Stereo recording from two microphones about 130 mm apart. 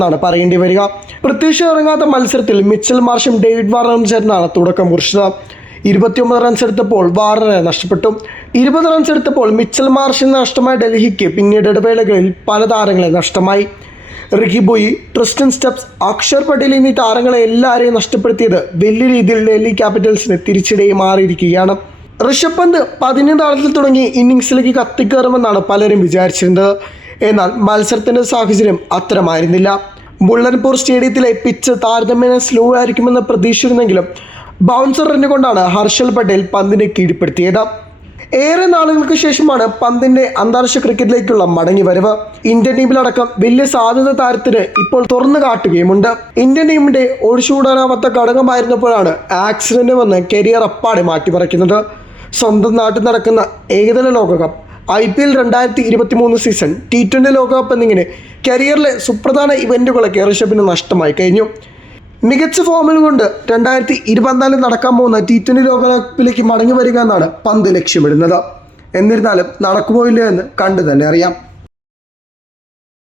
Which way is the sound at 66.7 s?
25° left (ahead or behind).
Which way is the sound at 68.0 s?
15° left (ahead or behind).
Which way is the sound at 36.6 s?
10° left (ahead or behind).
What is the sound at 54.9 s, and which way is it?
A man's voice, 5° left (ahead or behind).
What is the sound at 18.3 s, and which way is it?
A man's voice, 15° left (ahead or behind).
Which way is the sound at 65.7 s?
55° left (ahead or behind).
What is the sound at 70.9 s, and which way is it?
A man's voice, 35° left (ahead or behind).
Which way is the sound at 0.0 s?
15° left (ahead or behind).